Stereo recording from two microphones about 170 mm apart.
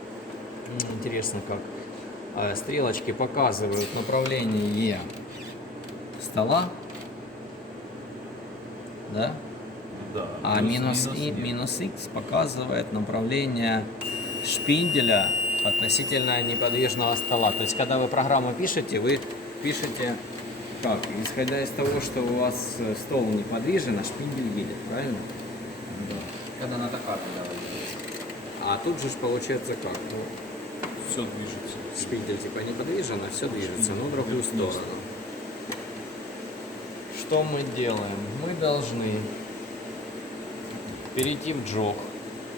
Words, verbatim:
Интересно, как стрелочки показывают направление стола, да? Да, а минус, минус, и, минус X показывает направление шпинделя относительно неподвижного стола. То есть, когда вы программу пишете, вы пишете как? Исходя из того, что у вас стол неподвижен, а шпиндель едет, правильно? Да. Когда на токарке давали. А тут же получается как? Ну, все движется. Шпиндель типа неподвижен, а все движется, но в другую сторону. Что мы делаем? Мы должны перейти в джог.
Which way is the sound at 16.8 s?
60° left (ahead or behind).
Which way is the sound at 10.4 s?
75° left (ahead or behind).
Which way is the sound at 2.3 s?
55° left (ahead or behind).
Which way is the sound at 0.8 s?
55° left (ahead or behind).